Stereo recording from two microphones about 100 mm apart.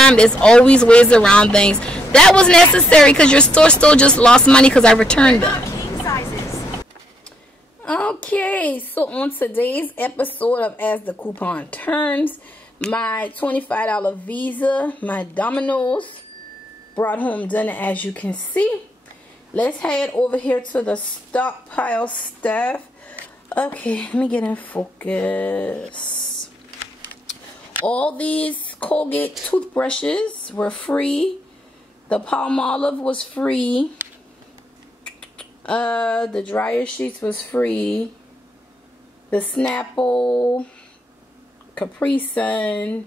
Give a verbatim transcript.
There's always ways around things. That was necessary because your store still just lost money because I returned them. Okay, so on today's episode of As the Coupon Turns, my twenty-five dollar Visa, my Domino's, brought home dinner as you can see. Let's head over here to the stockpile stuff. Okay, let me get in focus. All these Colgate toothbrushes were free. The Palmolive was free. Uh, the dryer sheets was free. The Snapple, Capri Sun,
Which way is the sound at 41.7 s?
15° left (ahead or behind).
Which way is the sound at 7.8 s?
10° left (ahead or behind).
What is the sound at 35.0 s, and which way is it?
Speech, 10° left (ahead or behind).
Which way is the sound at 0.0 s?
10° left (ahead or behind).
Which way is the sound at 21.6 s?
15° left (ahead or behind).